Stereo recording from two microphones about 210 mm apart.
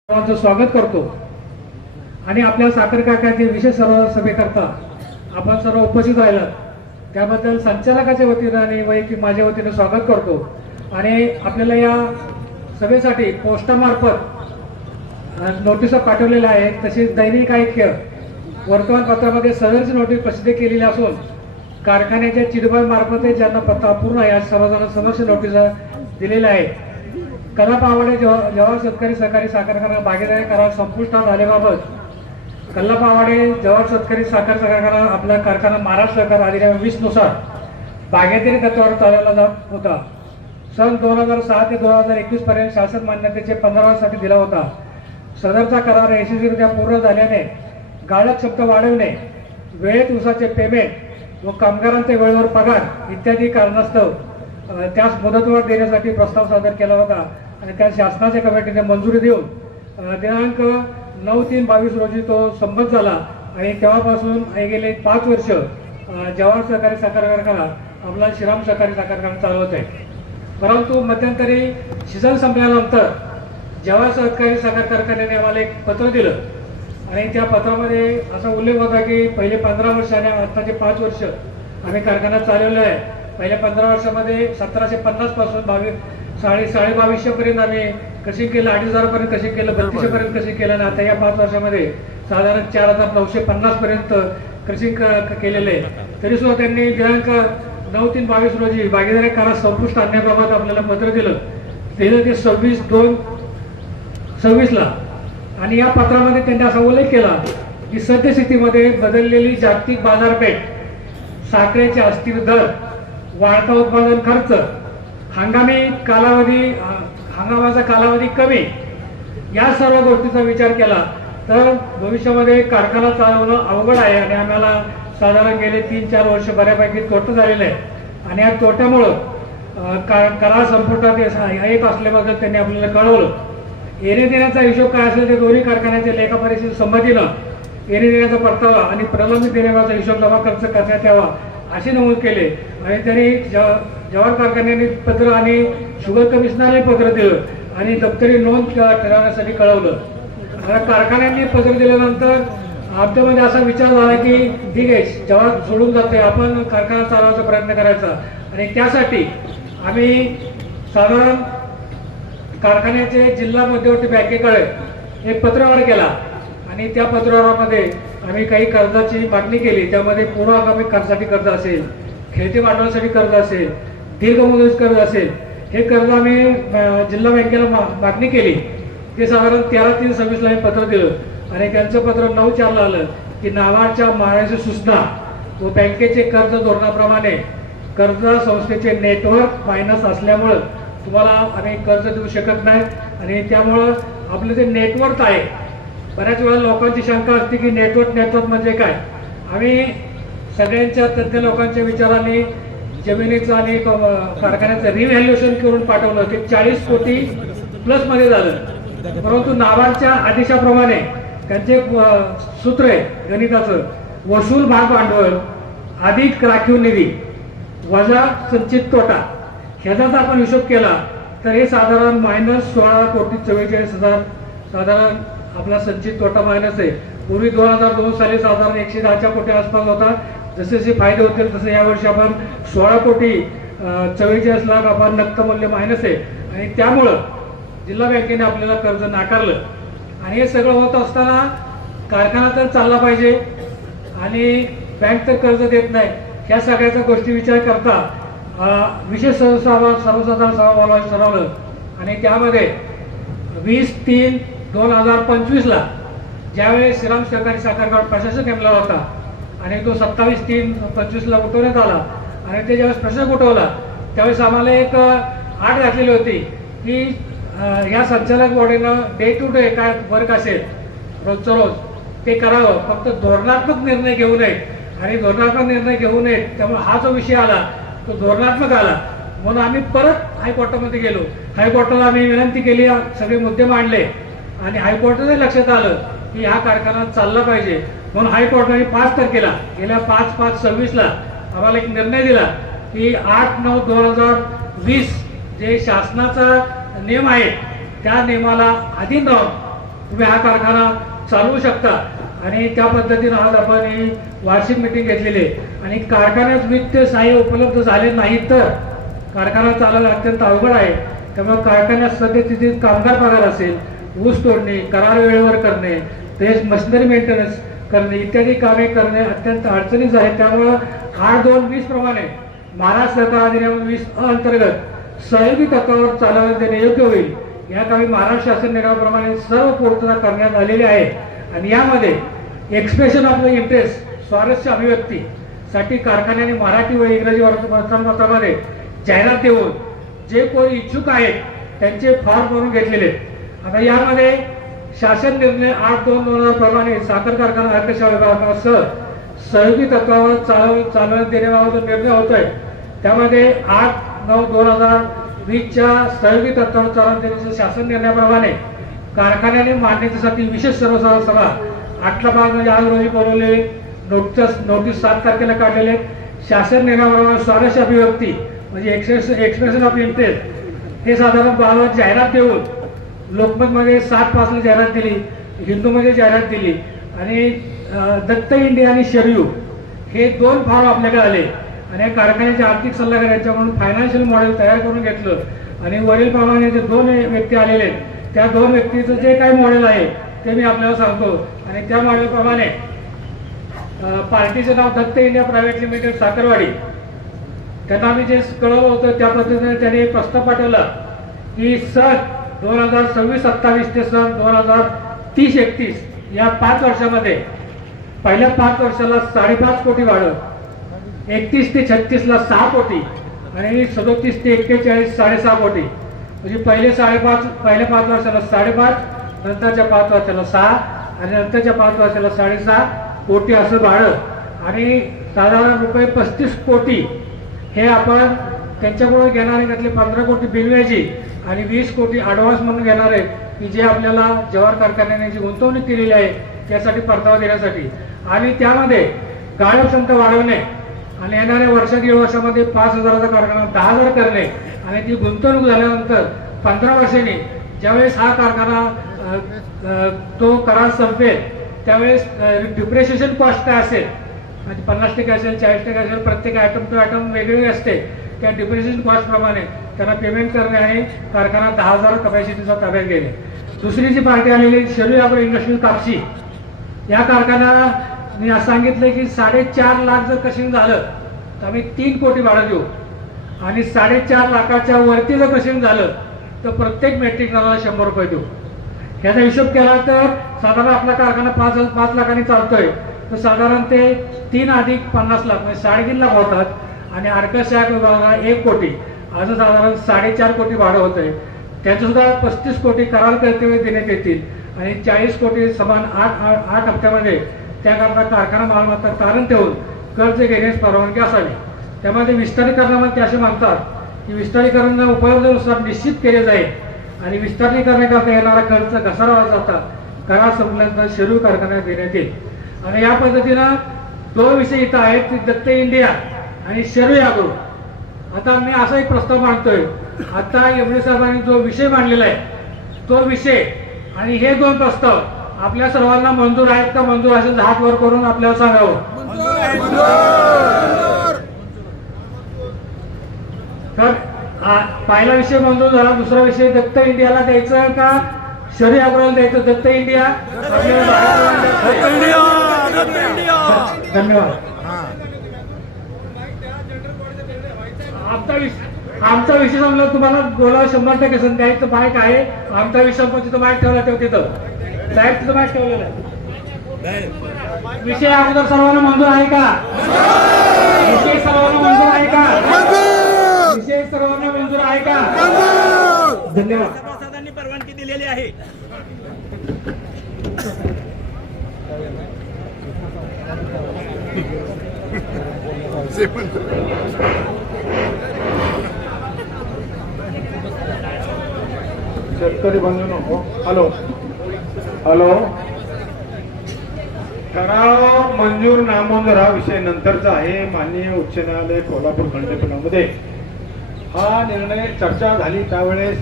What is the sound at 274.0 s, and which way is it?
Speech, 55° left (ahead or behind).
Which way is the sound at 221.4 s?
60° left (ahead or behind).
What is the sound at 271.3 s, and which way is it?
Speech, 55° left (ahead or behind).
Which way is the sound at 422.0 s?
65° left (ahead or behind).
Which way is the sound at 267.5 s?
55° left (ahead or behind).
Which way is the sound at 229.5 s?
55° left (ahead or behind).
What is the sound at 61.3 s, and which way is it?
A man's voice, 55° left (ahead or behind).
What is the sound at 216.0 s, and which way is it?
A man's voice, 60° left (ahead or behind).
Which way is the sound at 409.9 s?
55° left (ahead or behind).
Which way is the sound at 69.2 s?
50° left (ahead or behind).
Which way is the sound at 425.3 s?
65° left (ahead or behind).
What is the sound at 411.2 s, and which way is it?
A man's voice, 55° left (ahead or behind).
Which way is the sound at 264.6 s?
60° left (ahead or behind).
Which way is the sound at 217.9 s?
60° left (ahead or behind).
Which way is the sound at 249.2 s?
55° left (ahead or behind).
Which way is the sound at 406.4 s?
60° left (ahead or behind).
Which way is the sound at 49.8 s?
55° left (ahead or behind).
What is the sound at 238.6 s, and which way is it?
A man's voice, 55° left (ahead or behind).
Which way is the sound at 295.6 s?
55° left (ahead or behind).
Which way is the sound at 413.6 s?
50° left (ahead or behind).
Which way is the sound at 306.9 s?
55° left (ahead or behind).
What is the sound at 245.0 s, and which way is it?
A man's voice, 55° left (ahead or behind).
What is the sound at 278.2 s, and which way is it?
Speech, 55° left (ahead or behind).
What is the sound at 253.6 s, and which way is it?
A man's voice, 55° left (ahead or behind).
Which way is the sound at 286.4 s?
55° left (ahead or behind).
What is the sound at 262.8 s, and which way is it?
Speech, 55° left (ahead or behind).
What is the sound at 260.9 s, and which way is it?
A man's voice, 55° left (ahead or behind).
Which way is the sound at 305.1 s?
55° left (ahead or behind).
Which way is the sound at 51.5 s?
55° left (ahead or behind).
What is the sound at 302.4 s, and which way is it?
A man's voice, 60° left (ahead or behind).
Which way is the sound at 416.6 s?
55° left (ahead or behind).